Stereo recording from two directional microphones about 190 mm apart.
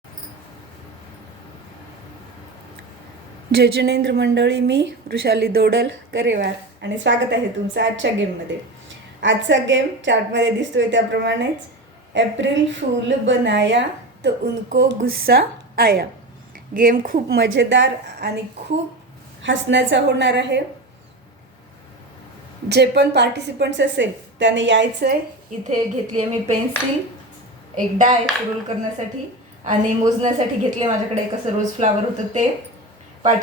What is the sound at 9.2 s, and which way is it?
A woman's voice, 75° right (ahead or behind).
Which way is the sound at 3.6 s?
60° right (ahead or behind).